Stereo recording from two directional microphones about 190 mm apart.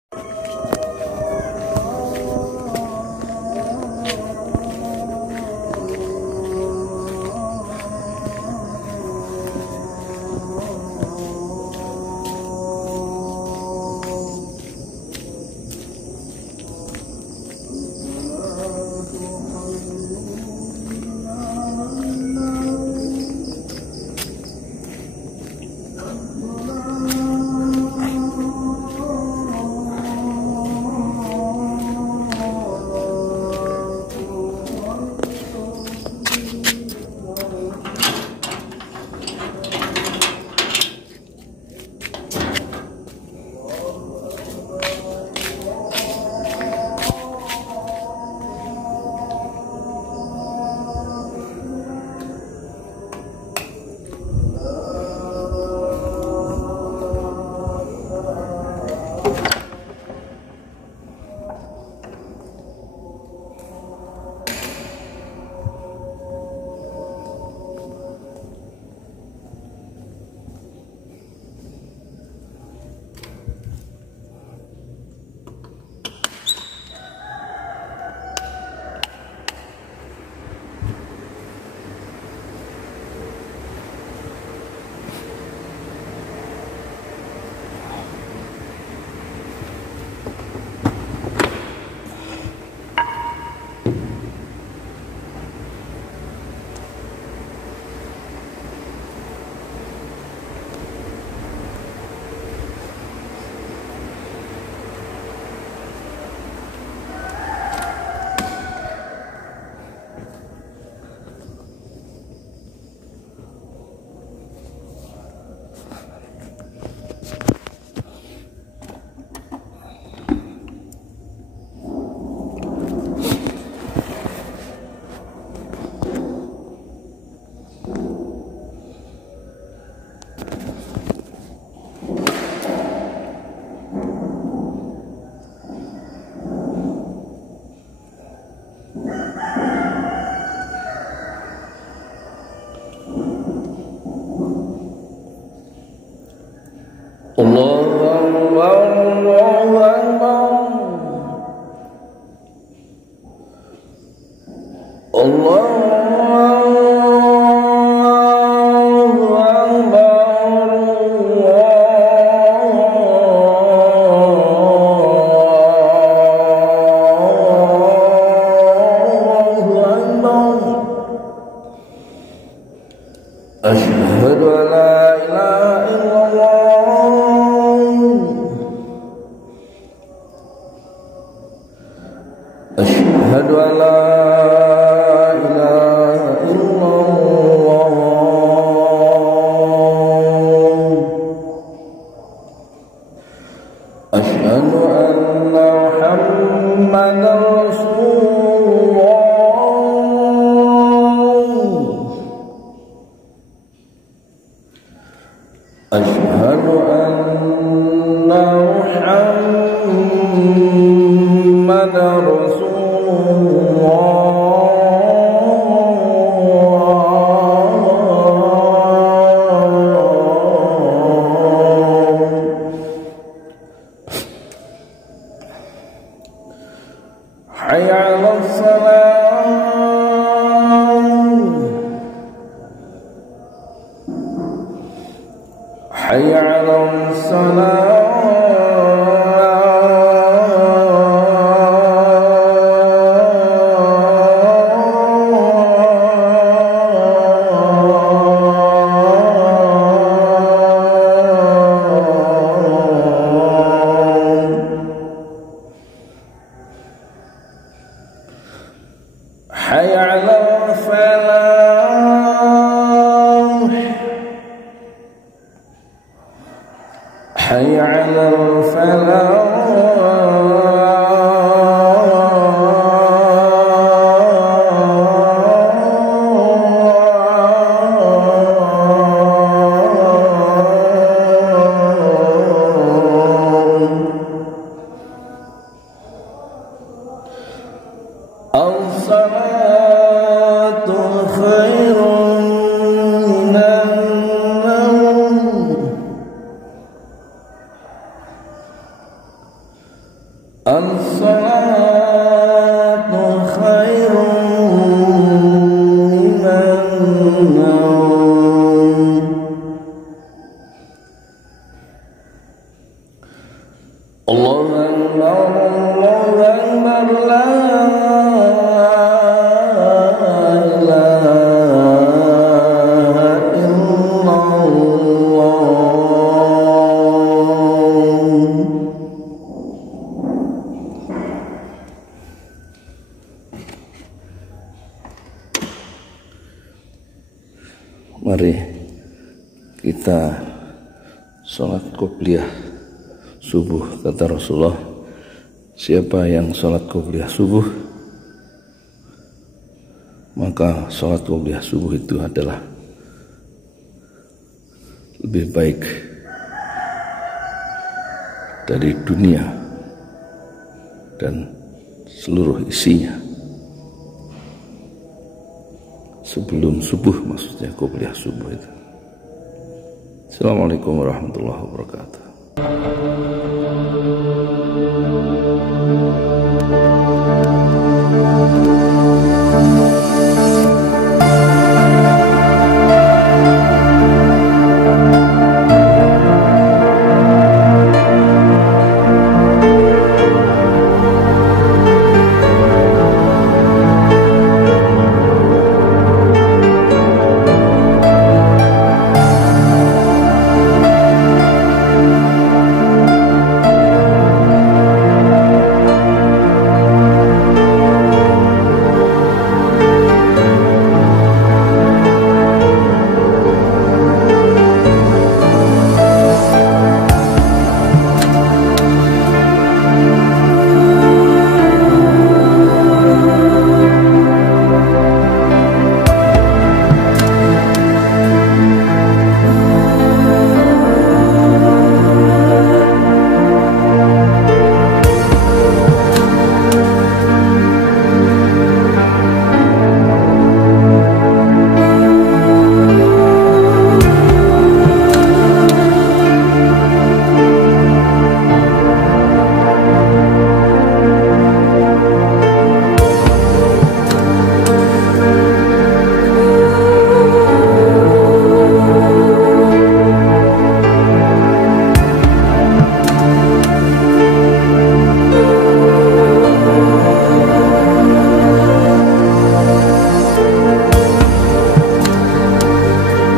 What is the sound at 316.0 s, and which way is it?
Chant, 20° right (ahead or behind).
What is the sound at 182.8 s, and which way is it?
Mantra, 15° right (ahead or behind).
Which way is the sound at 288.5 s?
20° right (ahead or behind).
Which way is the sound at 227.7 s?
20° right (ahead or behind).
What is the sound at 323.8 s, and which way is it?
Mantra, 20° right (ahead or behind).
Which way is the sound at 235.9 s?
20° right (ahead or behind).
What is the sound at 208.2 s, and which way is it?
Music, 15° right (ahead or behind).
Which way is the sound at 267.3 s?
20° right (ahead or behind).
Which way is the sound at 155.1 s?
15° right (ahead or behind).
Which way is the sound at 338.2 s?
15° right (ahead or behind).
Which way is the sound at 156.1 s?
10° right (ahead or behind).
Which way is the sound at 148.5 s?
10° right (ahead or behind).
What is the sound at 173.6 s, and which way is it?
Mantra, 15° right (ahead or behind).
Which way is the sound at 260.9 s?
20° right (ahead or behind).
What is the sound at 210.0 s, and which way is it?
Mantra, 15° right (ahead or behind).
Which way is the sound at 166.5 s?
10° right (ahead or behind).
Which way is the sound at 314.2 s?
20° right (ahead or behind).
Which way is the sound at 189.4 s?
15° right (ahead or behind).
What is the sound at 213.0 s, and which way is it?
Mantra, 10° right (ahead or behind).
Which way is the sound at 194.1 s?
15° right (ahead or behind).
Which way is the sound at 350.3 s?
Centre (ahead or behind).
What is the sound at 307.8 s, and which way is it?
Music, 15° right (ahead or behind).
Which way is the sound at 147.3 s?
10° right (ahead or behind).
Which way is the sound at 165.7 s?
10° right (ahead or behind).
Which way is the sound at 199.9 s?
15° right (ahead or behind).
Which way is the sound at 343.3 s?
10° right (ahead or behind).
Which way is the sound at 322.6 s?
20° right (ahead or behind).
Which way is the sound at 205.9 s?
20° right (ahead or behind).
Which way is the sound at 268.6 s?
15° right (ahead or behind).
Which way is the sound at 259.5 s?
20° right (ahead or behind).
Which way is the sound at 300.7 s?
15° right (ahead or behind).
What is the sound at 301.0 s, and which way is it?
Music, 15° right (ahead or behind).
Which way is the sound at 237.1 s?
15° right (ahead or behind).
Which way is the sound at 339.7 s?
10° right (ahead or behind).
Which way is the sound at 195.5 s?
15° right (ahead or behind).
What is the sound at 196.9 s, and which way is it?
Music, 15° right (ahead or behind).